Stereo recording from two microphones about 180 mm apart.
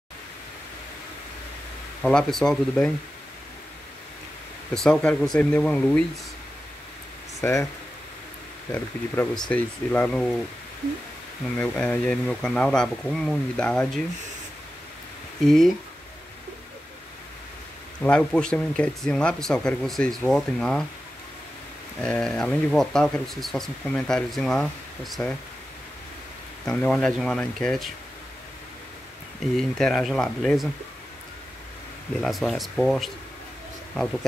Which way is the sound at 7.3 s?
15° left (ahead or behind).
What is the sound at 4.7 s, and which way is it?
Speech, 5° left (ahead or behind).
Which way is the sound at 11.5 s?
5° left (ahead or behind).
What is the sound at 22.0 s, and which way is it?
Speech, 5° left (ahead or behind).